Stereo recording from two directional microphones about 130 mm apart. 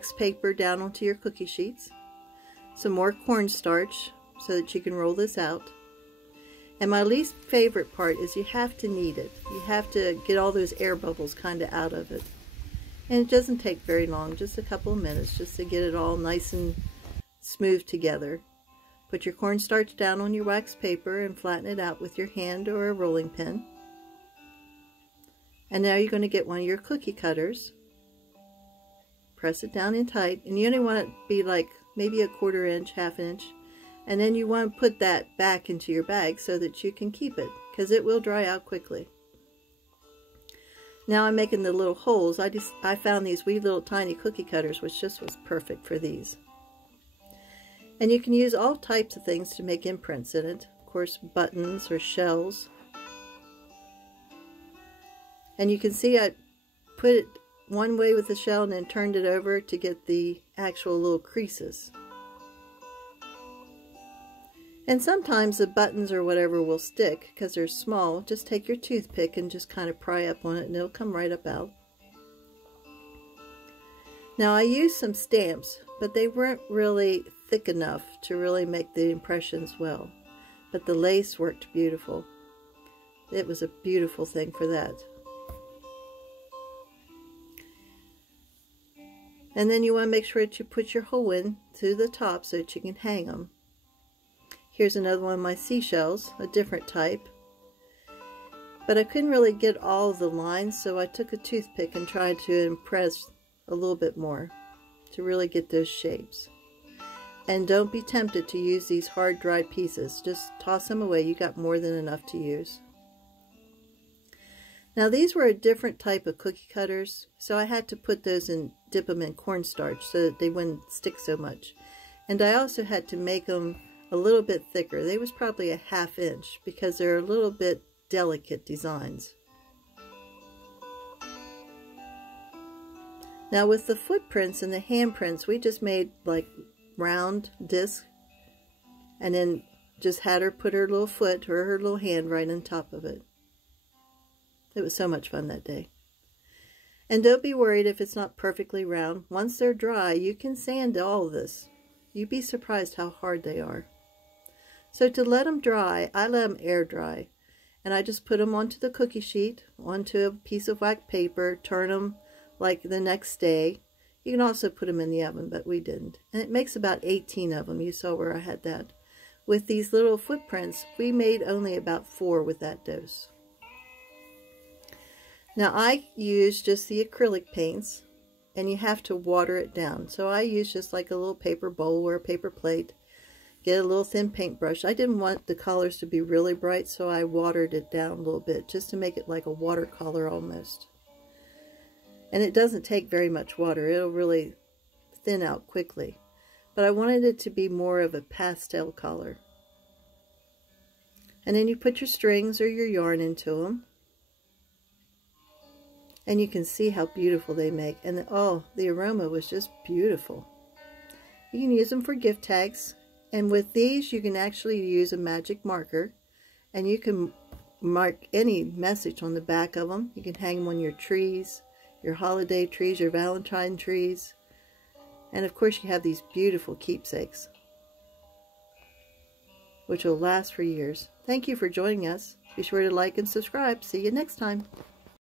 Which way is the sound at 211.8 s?
20° right (ahead or behind).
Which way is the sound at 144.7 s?
20° right (ahead or behind).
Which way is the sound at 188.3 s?
20° right (ahead or behind).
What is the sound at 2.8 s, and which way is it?
Speech, 15° right (ahead or behind).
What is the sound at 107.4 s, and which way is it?
Speech, 20° right (ahead or behind).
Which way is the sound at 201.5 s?
20° right (ahead or behind).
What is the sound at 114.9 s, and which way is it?
Speech, 20° right (ahead or behind).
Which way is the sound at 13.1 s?
15° right (ahead or behind).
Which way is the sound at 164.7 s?
20° right (ahead or behind).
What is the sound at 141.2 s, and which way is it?
Speech, 20° right (ahead or behind).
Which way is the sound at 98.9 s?
20° right (ahead or behind).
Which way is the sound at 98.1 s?
15° left (ahead or behind).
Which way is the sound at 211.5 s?
20° right (ahead or behind).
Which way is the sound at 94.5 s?
20° right (ahead or behind).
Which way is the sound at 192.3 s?
25° right (ahead or behind).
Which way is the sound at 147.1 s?
20° right (ahead or behind).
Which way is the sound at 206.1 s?
25° right (ahead or behind).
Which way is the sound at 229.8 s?
20° right (ahead or behind).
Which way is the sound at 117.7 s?
20° right (ahead or behind).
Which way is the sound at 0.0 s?
15° right (ahead or behind).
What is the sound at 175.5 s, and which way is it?
Speech, 20° right (ahead or behind).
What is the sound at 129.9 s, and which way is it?
Music, 20° left (ahead or behind).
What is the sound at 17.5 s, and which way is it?
Speech, 15° right (ahead or behind).